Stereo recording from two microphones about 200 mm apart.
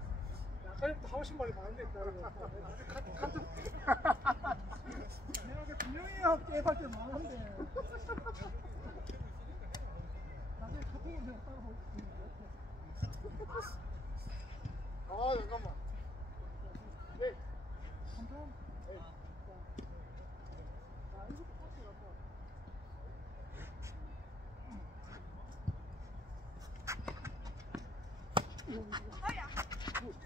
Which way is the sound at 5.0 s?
45° right (ahead or behind).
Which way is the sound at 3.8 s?
10° right (ahead or behind).